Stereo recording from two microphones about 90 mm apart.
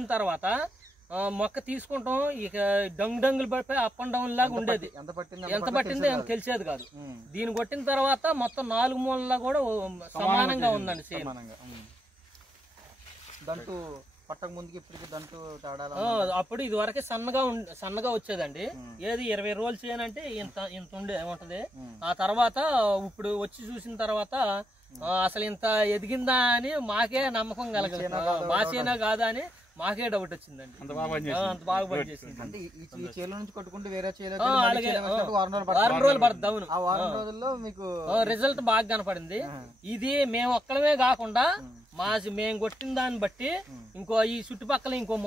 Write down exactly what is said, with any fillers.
తర్వాత మొక్క తీసుకుంటాం ఇక డంగ్ డంగులు పడిపోయి అప్ అండ్ డౌన్ లాగా ఉండేది, ఎంత పట్టిందో ఏం తెలిసేది కాదు. దీన్ని కొట్టిన తర్వాత మొత్తం నాలుగు మూలలా కూడా సమానంగా ఉందండి సేమ్. దంటు పట్టక ముందుకి ఇప్పటికి దంటు అప్పుడు ఇది వరకు సన్నగా సన్నగా వచ్చేదండి. ఏది ఇరవై రోజులు చేయనంటే ఇంత ఇంత ఉండే ఏముంటది. ఆ తర్వాత ఇప్పుడు వచ్చి చూసిన తర్వాత అసలు ఇంత ఎదిగిందా అని మాకే నమ్మకం కలగదు, మాసేనా కాదా అని మాకే డౌట్ వచ్చిందండి. అంత బాగా పనిచేసింది. ఈ చేలో నుంచి కొట్టుకుంటే వేరే చేలో వారం రోజులు పడుతుంది. అవును, ఆ వారం రోజుల్లో మీకు రిజల్ట్ బాగా కనపడింది. ఇది మేము ఒక్కడమే కాకుండా మా మేము కొట్టిన దాన్ని బట్టి ఇంకో ఈ చుట్టుపక్కల ఇంకో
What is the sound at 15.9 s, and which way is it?
A man's voice, 15° right (ahead or behind).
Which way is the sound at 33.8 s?
55° right (ahead or behind).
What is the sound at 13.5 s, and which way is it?
Speech, 45° right (ahead or behind).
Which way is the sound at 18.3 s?
5° right (ahead or behind).